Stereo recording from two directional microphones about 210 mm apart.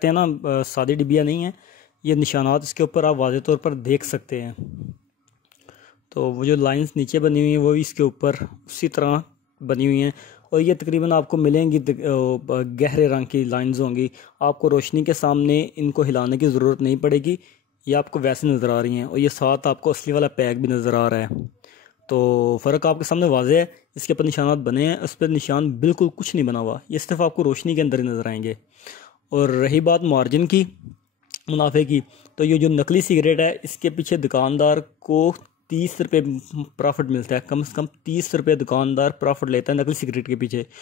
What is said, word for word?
सकते हैं ना, सादी डिबिया नहीं है, ये निशानात इसके ऊपर आप वाज़े तौर पर देख सकते हैं। तो वो जो लाइंस नीचे बनी हुई हैं वो भी इसके ऊपर उसी तरह बनी हुई हैं, और ये तकरीबन आपको मिलेंगी गहरे रंग की लाइंस होंगी। आपको रोशनी के सामने इनको हिलाने की ज़रूरत नहीं पड़ेगी, ये आपको वैसे नज़र आ रही हैं, और ये साथ आपको असली वाला पैक भी नज़र आ रहा है। तो फ़र्क आपके सामने वाज़े है। इसके ऊपर निशानात बने हैं, उस पर निशान बिल्कुल कुछ नहीं बना हुआ, ये सिर्फ आपको रोशनी के अंदर ही नज़र आएंगे। और रही बात मार्जिन की, मुनाफे की, तो ये जो नकली सिगरेट है इसके पीछे दुकानदार को तीस रुपये प्रॉफिट मिलता है, कम से कम तीस रुपये दुकानदार प्रॉफिट लेता है नकली सिगरेट के पीछे।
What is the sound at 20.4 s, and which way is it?
Speech, 45° left (ahead or behind).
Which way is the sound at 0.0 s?
35° left (ahead or behind).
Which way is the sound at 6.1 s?
40° left (ahead or behind).